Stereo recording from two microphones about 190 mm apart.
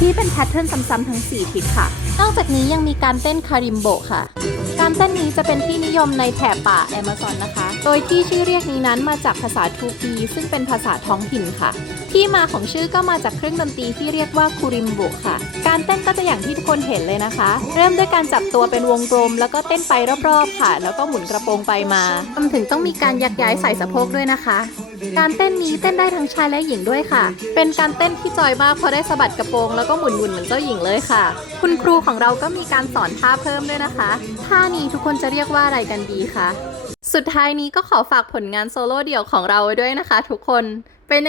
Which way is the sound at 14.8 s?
Centre (ahead or behind).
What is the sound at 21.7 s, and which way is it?
Speech, 35° left (ahead or behind).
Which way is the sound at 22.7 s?
20° left (ahead or behind).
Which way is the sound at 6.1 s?
30° left (ahead or behind).